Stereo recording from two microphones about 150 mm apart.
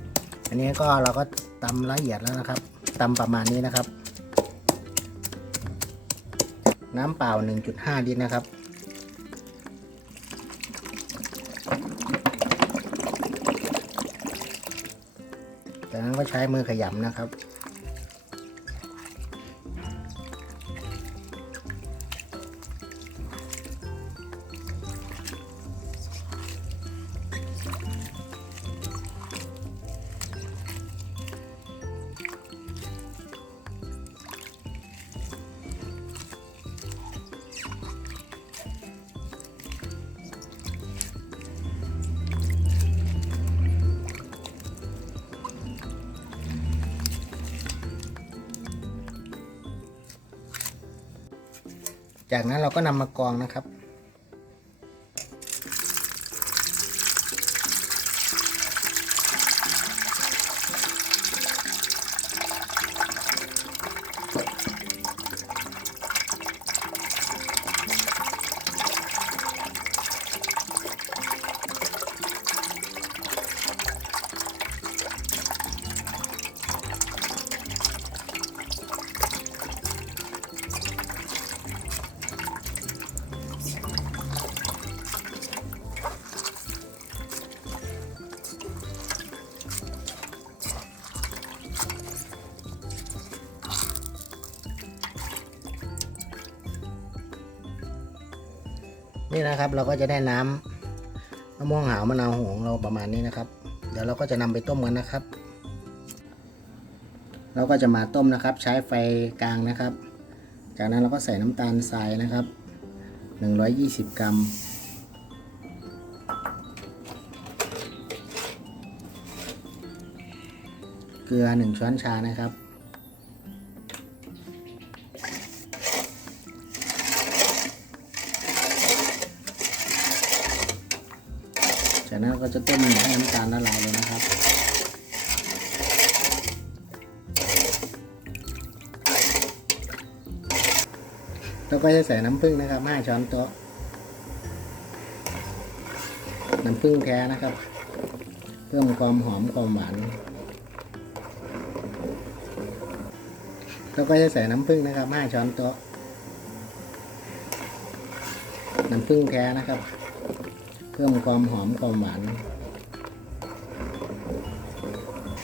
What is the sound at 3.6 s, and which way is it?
Speech, 10° left (ahead or behind).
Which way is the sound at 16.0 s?
15° left (ahead or behind).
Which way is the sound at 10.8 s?
5° right (ahead or behind).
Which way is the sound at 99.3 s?
5° right (ahead or behind).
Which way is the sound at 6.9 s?
5° right (ahead or behind).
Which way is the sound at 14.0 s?
25° right (ahead or behind).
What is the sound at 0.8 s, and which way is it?
Speech, 15° left (ahead or behind).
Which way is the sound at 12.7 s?
30° right (ahead or behind).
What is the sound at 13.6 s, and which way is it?
Water, 10° right (ahead or behind).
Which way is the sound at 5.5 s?
Centre (ahead or behind).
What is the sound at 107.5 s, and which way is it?
Speech, 90° right.